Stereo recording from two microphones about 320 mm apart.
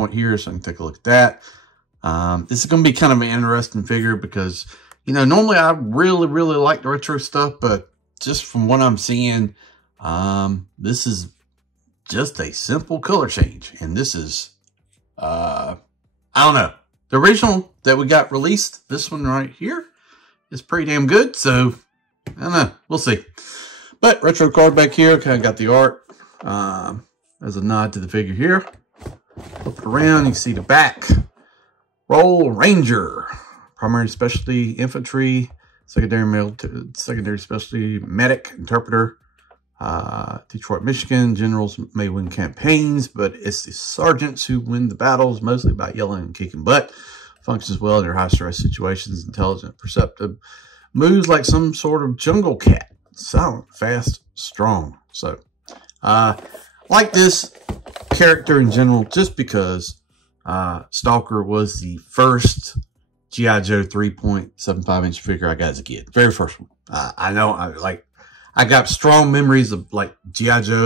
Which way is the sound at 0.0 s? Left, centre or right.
Centre.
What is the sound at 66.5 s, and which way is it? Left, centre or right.
Speech, centre.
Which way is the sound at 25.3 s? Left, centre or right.
Centre.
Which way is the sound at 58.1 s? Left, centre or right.
Centre.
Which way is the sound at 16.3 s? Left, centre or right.
Centre.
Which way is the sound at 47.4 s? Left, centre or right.
Centre.